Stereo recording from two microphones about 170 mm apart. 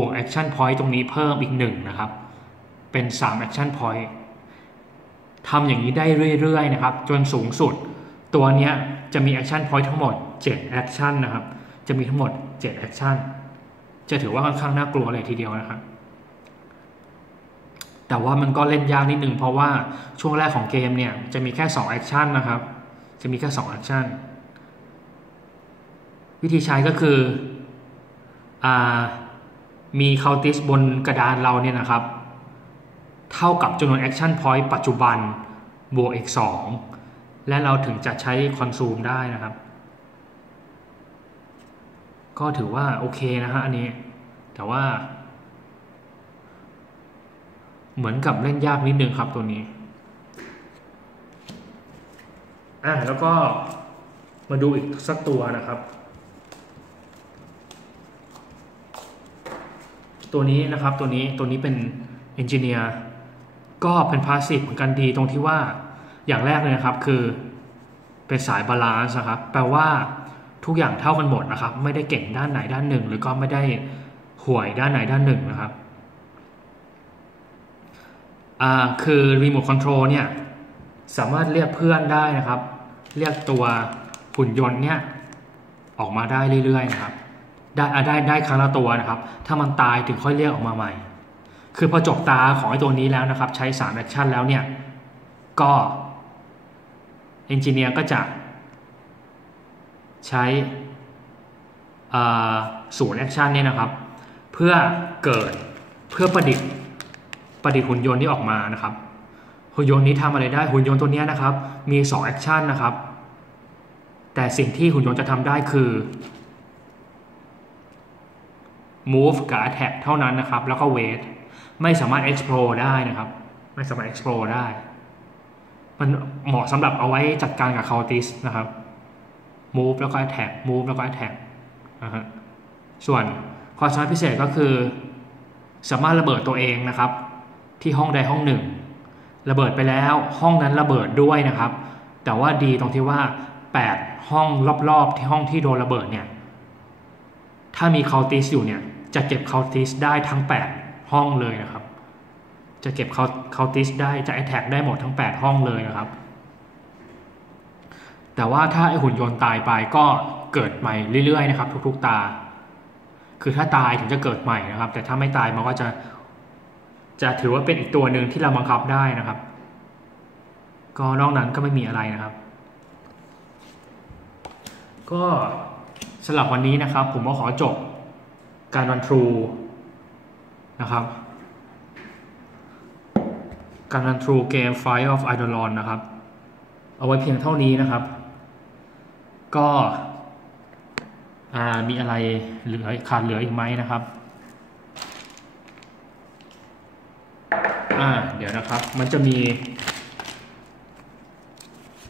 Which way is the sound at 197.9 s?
Centre (ahead or behind).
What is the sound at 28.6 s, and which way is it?
Speech, centre (ahead or behind).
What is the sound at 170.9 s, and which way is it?
A man's voice, 5° right (ahead or behind).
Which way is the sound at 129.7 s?
5° right (ahead or behind).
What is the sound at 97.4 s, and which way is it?
A man's voice, centre (ahead or behind).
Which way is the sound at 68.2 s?
Centre (ahead or behind).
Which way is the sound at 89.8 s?
Centre (ahead or behind).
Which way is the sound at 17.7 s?
Centre (ahead or behind).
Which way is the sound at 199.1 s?
25° right (ahead or behind).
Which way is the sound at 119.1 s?
Centre (ahead or behind).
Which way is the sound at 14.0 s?
Centre (ahead or behind).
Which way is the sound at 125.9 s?
Centre (ahead or behind).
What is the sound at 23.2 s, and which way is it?
Speech, centre (ahead or behind).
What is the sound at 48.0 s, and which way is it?
A man's voice, centre (ahead or behind).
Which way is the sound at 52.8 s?
15° right (ahead or behind).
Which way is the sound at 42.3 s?
Centre (ahead or behind).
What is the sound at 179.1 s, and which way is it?
Speech, 15° right (ahead or behind).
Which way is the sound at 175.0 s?
15° left (ahead or behind).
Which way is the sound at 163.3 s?
5° right (ahead or behind).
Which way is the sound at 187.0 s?
20° left (ahead or behind).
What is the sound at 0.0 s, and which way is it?
A man's voice, centre (ahead or behind).